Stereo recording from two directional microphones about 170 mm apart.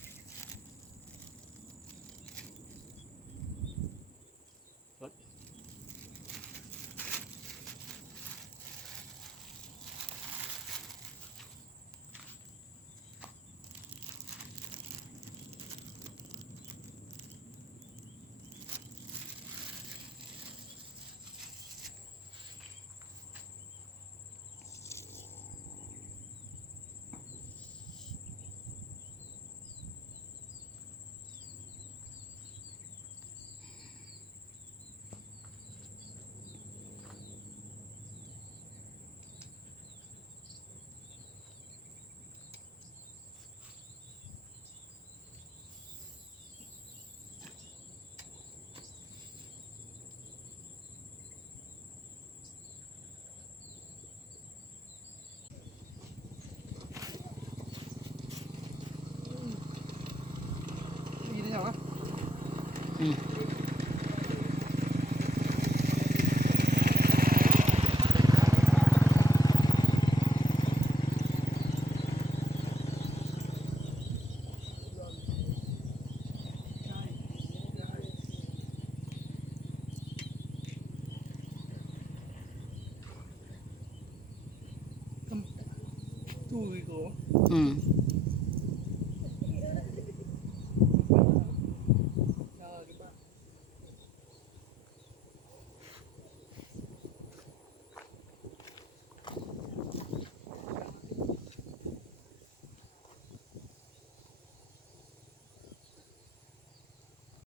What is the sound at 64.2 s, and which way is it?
Vehicle, 60° right (ahead or behind).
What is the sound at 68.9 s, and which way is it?
Vehicle, 20° left (ahead or behind).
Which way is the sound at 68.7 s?
5° left (ahead or behind).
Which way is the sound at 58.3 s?
25° right (ahead or behind).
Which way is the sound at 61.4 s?
35° right (ahead or behind).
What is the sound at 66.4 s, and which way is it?
Vehicle, 70° right (ahead or behind).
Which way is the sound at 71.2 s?
35° left (ahead or behind).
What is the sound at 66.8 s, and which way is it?
Vehicle, 65° right (ahead or behind).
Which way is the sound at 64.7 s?
55° right (ahead or behind).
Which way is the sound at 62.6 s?
50° right (ahead or behind).